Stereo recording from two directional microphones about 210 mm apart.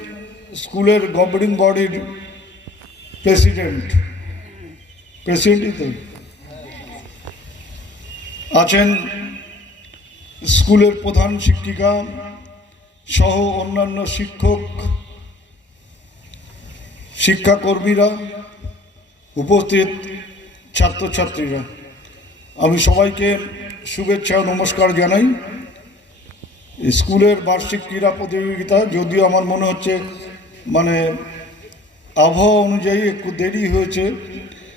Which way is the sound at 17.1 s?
60° left (ahead or behind).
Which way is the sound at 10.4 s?
60° left (ahead or behind).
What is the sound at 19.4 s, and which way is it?
A man's voice, 60° left (ahead or behind).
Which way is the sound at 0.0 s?
60° left (ahead or behind).